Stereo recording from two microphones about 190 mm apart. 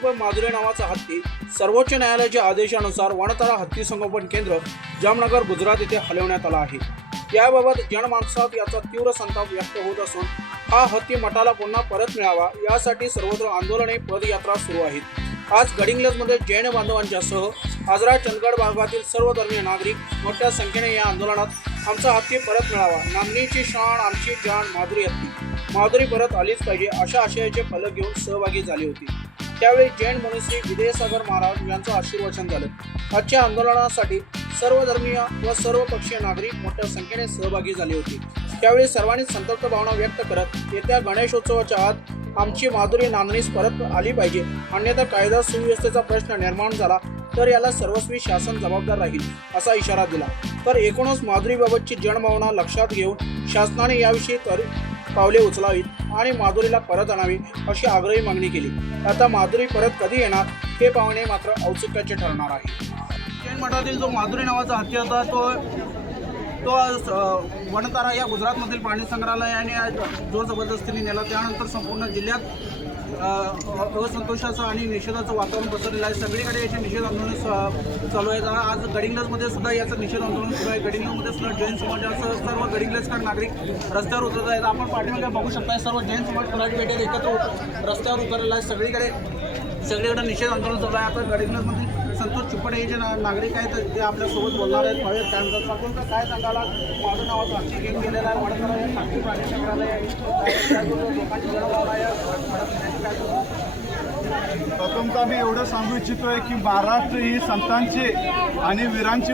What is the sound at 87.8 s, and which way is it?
Speech, 30° right (ahead or behind).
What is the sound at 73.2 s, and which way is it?
A man's voice, 10° right (ahead or behind).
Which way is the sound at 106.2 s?
10° left (ahead or behind).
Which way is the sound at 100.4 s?
65° right (ahead or behind).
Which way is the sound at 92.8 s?
15° right (ahead or behind).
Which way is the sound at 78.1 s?
15° right (ahead or behind).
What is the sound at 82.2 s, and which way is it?
A man's voice, 15° right (ahead or behind).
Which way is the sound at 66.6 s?
10° right (ahead or behind).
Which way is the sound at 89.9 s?
Centre (ahead or behind).